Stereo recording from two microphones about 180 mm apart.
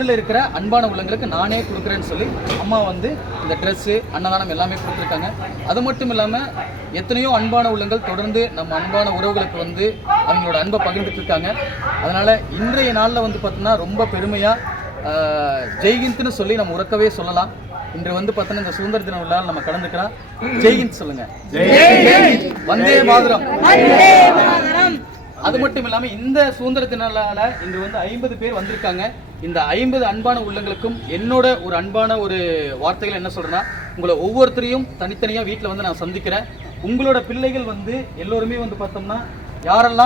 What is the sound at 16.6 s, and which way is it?
Speech, 20° right (ahead or behind).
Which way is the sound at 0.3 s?
20° right (ahead or behind).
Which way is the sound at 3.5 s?
20° right (ahead or behind).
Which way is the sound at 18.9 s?
10° right (ahead or behind).